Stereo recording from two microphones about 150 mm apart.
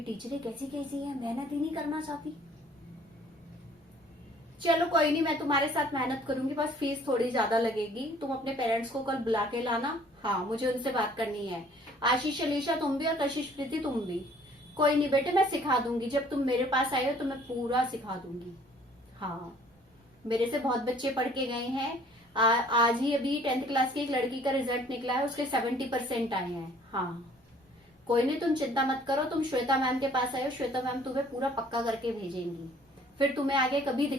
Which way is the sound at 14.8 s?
30° right (ahead or behind).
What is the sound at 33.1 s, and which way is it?
Speech, 30° right (ahead or behind).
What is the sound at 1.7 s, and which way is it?
A woman's voice, 35° right (ahead or behind).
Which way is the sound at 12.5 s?
30° right (ahead or behind).